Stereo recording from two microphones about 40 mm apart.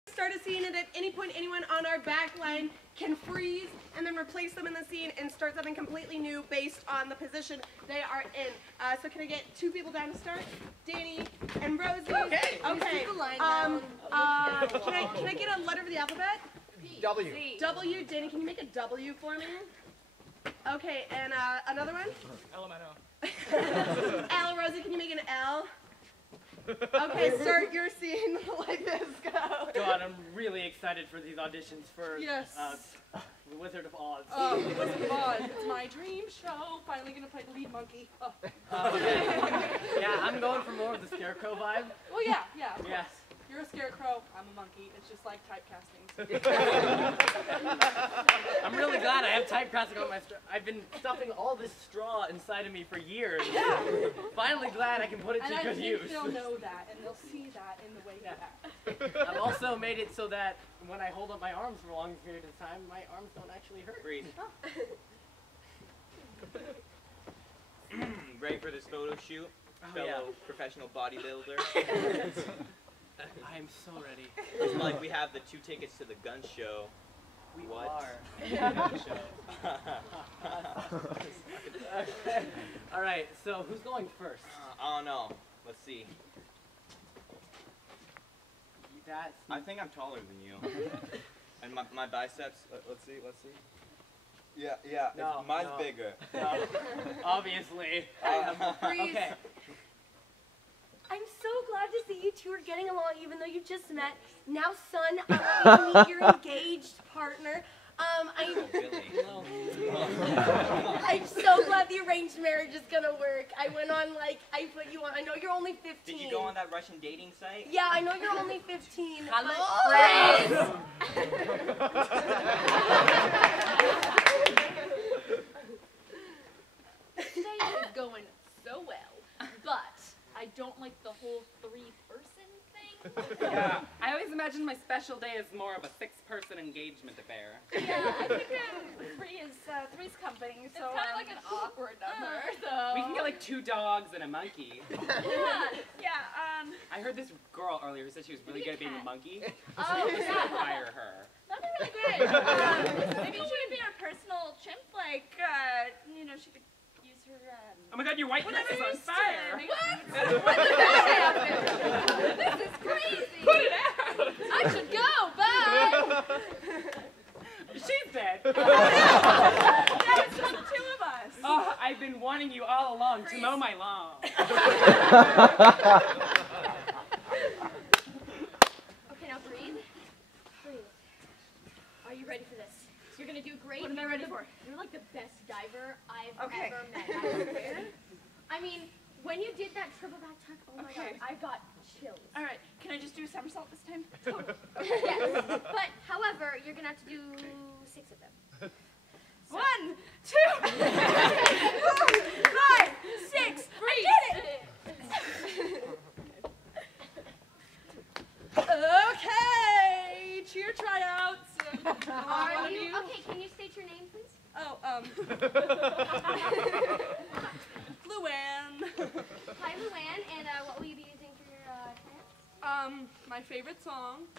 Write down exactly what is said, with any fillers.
Start a scene, and at any point anyone on our back line can freeze and then replace them in the scene and start something completely new based on the position they are in. Uh, so can I get two people down to start? Danny and Rosie. Okay. Okay. Um, uh, can I can I get a letter of the alphabet? W. C. W. Danny, can you make a W for me? Okay, and uh, another one? L M N O. L. Rosie, can you make an L? Okay, start your scene like this. Go. God, I'm really excited for these auditions for yes. uh, The Wizard of Oz. Oh, The Wizard of Oz. It's my dream show. Finally gonna play the lead monkey. Oh. Uh, yeah, I'm going for more of the Scarecrow vibe. Well, yeah, yeah. Yes. You're a scarecrow, I'm a monkey. It's just like typecasting. I'm really glad I have typecasting on my straw. I've been stuffing all this straw inside of me for years. Yeah. Finally glad I can put it and to I good use. They'll know that, and they'll see that in the way you act. I've also made it so that when I hold up my arms for a long period of time, my arms don't actually hurt. Breathe. Oh. Ready for this photo shoot, oh, fellow yeah. professional bodybuilder? I am so ready. It's like we have the two tickets to the gun show. We what? are. Gun show. Okay. All right. So who's going first? Uh, I don't know. Let's see. That's. I think I'm taller than you. And my my biceps. Uh, let's see. Let's see. Yeah. Yeah. No, mine's no. bigger. No. Obviously. Uh, okay. I'm so glad to see you two are getting along, even though you just met. Now, son, I want you to meet your engaged partner. Um, I'm, I'm so glad the arranged marriage is gonna work. I went on, like, I put you on. I know you're only fifteen. Did you go on that Russian dating site? Yeah, I know you're only fifteen. Hello, Today is going so well, but I don't like the whole three-person thing. Yeah, I always imagine my special day is more of a six-person engagement affair. Yeah, I think um, three is uh, three's company, so it's kind of um, like an awkward number. Uh, so we can get like two dogs and a monkey. Yeah, yeah. Um, I heard this girl earlier who said she was really good at being a monkey. Oh, so we yeah. should hire her. That'd be really great. Um, maybe she could be our personal chimp. Like, uh, you know, she could. Her, um, oh my god, your white dress is on fire! What? What did that happen? This is crazy! Put it out! I should go, bye! She's dead! Now it's just the two of us! Oh, I've been wanting you all along to mow my lawn. Okay, now breathe. Breathe. Are you ready for this? You're gonna do great. What am I ready for? You're like the best diver I've okay. ever met. I swear. I mean, when you did that triple back tuck, oh my okay. god, I got chills. All right, can I just do a somersault this time? Totally. Okay. Yes, but however, you're gonna have to do six of them. So. One, two, four, five, six. Breathe. I did it. Okay, cheer tryouts. Are you? Okay, can you state your name, please? Oh, um. Luann. Hi, Luann, and uh, what will you be using for your uh, tryouts? Um, my favorite song,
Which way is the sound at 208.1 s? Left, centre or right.
Centre.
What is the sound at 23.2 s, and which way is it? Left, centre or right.
Chuckle, centre.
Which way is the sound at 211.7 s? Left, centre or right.
Right.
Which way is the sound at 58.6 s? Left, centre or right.
Right.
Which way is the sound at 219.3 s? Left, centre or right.
Right.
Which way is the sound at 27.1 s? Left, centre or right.
Centre.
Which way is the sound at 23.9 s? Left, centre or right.
Centre.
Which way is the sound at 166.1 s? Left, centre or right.
Right.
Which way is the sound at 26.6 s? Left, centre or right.
Right.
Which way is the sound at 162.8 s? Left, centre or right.
Centre.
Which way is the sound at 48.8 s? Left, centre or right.
Centre.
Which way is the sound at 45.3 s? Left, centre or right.
Centre.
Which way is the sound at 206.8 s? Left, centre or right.
Centre.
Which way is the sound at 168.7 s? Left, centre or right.
Centre.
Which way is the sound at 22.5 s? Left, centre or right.
Right.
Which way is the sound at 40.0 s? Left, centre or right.
Centre.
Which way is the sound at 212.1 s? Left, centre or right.
Centre.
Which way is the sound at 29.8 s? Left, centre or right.
Centre.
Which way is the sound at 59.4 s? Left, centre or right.
Centre.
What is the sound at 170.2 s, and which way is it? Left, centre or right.
Chatter, centre.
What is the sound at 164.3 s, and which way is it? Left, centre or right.
Chatter, centre.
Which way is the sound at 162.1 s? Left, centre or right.
Centre.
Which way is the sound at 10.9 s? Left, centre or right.
Centre.